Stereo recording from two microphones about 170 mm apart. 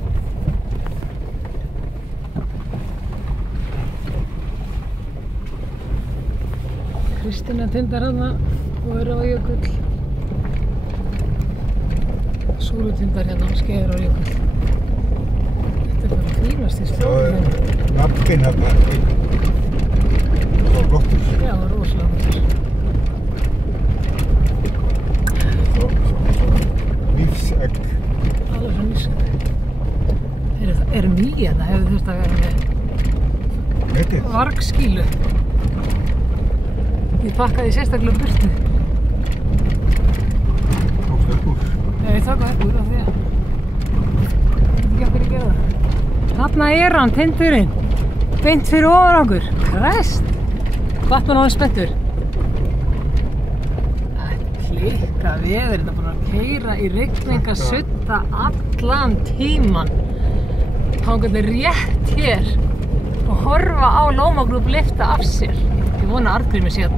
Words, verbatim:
Kristina tindar hana og Öræfajökull. Súlu tindar hérna á Skeiðarárjökull. Þetta er bara fínasti slóði hérna. Nappinn hérna. Það var flottur. Já, rosalega flottur. Lífsegg. Alveg svo lífsegg. Er, er mýi hérna? Hefur þurft að vera með vargskílu. Ég pakkaði sérstaklega burtu. Tókstu upp úr? Nei, ég tók upp úr af því að ég veit ekki okkur að gera það. Þarna er hann, tindurinn. Beint fyrir ofan okkur. Krest! Batman á hann spenntur. Það er klikka veður. Þetta er bara að keyra í rigninga sutta allan tíman. Þangað er rétt hér og horfa á Lómagnúp lyfta af sér. Ég vona að Arngrímur sé að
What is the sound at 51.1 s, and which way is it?
Speech, 30° left (ahead or behind).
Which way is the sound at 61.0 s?
Centre (ahead or behind).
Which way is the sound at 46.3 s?
5° left (ahead or behind).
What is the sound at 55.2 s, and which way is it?
Speech, 15° right (ahead or behind).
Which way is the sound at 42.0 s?
10° right (ahead or behind).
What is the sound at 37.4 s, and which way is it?
Speech, centre (ahead or behind).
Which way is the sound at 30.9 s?
20° right (ahead or behind).